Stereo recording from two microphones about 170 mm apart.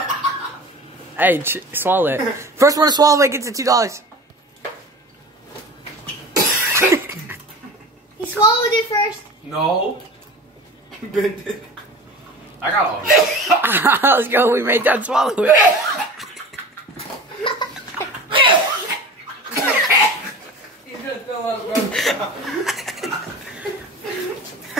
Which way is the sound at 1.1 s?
10° right (ahead or behind).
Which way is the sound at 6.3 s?
15° right (ahead or behind).